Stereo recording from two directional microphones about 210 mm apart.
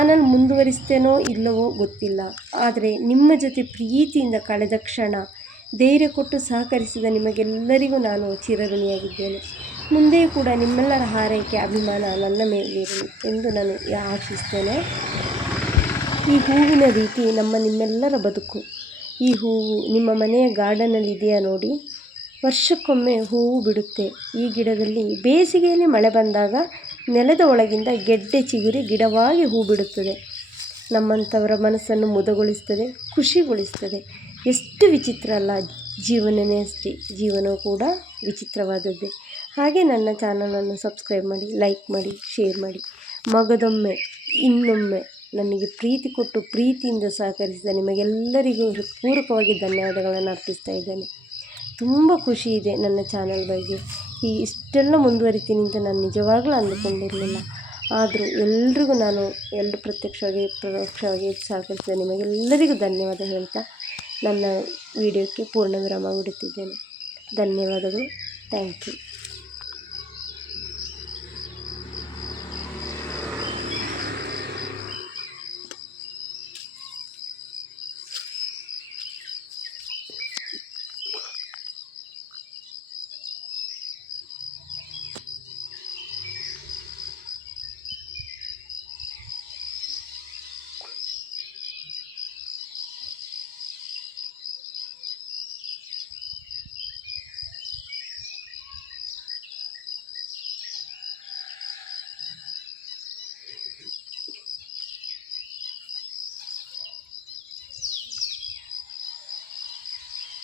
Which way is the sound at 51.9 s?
40° right (ahead or behind).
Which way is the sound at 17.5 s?
30° right (ahead or behind).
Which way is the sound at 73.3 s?
25° right (ahead or behind).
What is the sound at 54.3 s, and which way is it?
Speech, 40° right (ahead or behind).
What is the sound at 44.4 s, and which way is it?
Speech, 30° right (ahead or behind).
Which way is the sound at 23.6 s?
40° right (ahead or behind).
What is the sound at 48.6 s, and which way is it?
Speech, 20° right (ahead or behind).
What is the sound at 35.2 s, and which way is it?
Speech, 40° right (ahead or behind).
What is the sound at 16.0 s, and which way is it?
Speech, 30° left (ahead or behind).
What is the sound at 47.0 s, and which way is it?
Speech, 40° right (ahead or behind).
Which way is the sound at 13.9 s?
40° right (ahead or behind).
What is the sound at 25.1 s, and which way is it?
Speech, 25° right (ahead or behind).